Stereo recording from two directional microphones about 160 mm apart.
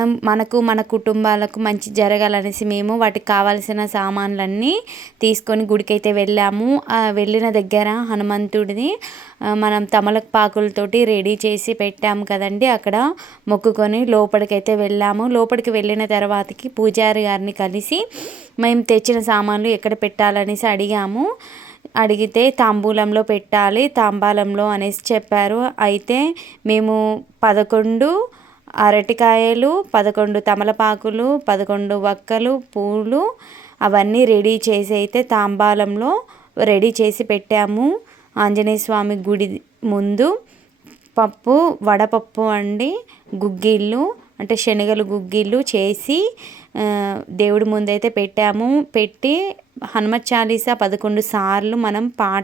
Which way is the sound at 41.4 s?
15° right (ahead or behind).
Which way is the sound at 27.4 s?
20° right (ahead or behind).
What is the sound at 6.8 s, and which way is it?
Speech, 20° right (ahead or behind).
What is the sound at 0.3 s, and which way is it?
A woman's voice, 20° right (ahead or behind).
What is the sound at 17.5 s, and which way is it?
Speech, 15° right (ahead or behind).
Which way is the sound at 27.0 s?
Centre (ahead or behind).